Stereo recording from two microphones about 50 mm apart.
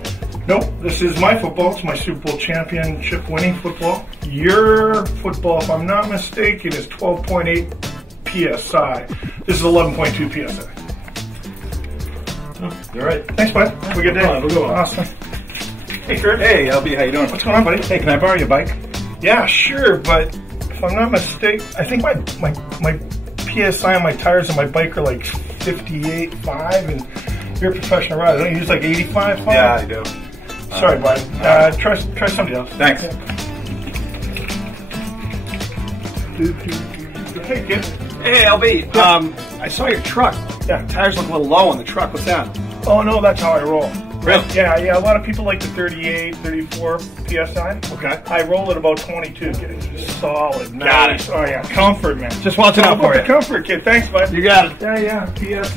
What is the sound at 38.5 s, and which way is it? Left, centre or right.
Speech, left.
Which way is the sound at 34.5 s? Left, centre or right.
Centre.